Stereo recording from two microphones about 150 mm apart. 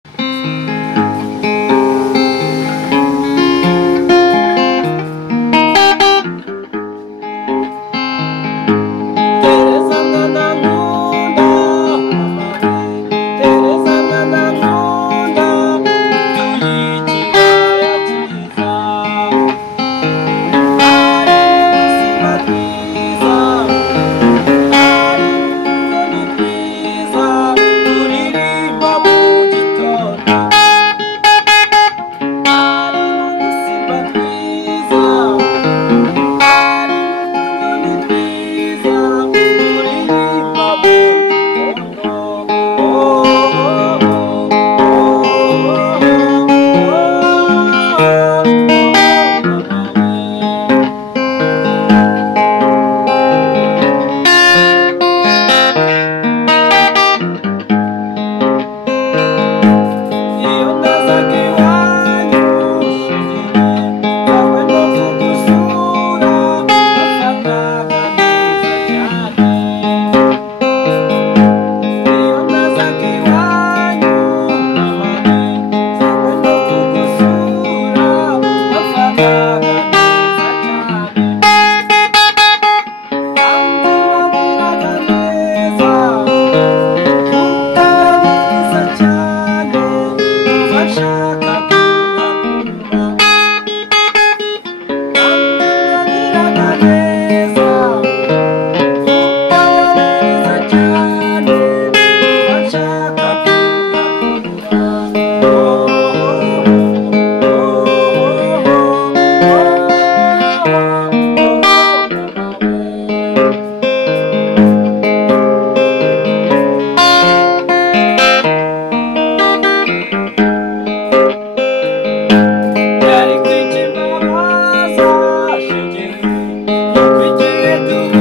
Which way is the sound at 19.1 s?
40° left (ahead or behind).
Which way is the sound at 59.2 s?
35° left (ahead or behind).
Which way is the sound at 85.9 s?
30° left (ahead or behind).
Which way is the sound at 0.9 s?
35° left (ahead or behind).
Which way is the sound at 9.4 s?
40° left (ahead or behind).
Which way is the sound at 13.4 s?
30° left (ahead or behind).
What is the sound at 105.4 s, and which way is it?
Music, 40° left (ahead or behind).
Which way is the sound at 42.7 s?
40° left (ahead or behind).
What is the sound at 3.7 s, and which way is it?
Music, 50° left (ahead or behind).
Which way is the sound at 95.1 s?
35° left (ahead or behind).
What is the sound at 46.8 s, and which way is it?
Music, 40° left (ahead or behind).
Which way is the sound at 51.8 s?
35° left (ahead or behind).